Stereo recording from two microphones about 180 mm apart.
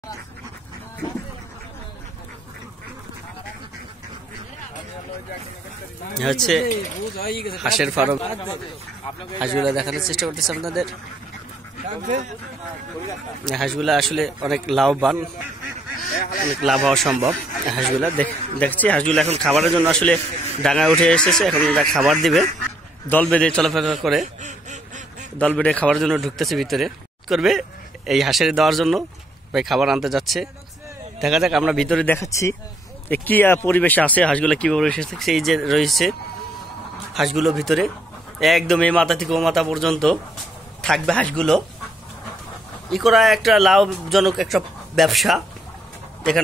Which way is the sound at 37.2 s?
Centre (ahead or behind).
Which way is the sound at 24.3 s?
40° right (ahead or behind).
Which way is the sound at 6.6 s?
55° left (ahead or behind).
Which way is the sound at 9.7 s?
5° right (ahead or behind).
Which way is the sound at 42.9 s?
Centre (ahead or behind).